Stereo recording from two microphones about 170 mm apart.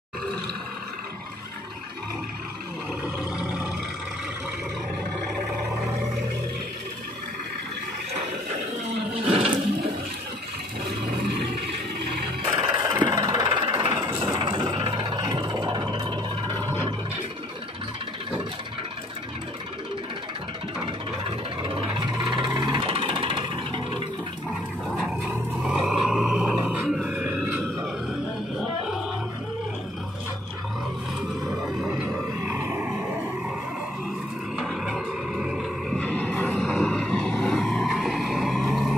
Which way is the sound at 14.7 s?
30° right (ahead or behind).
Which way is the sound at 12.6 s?
30° right (ahead or behind).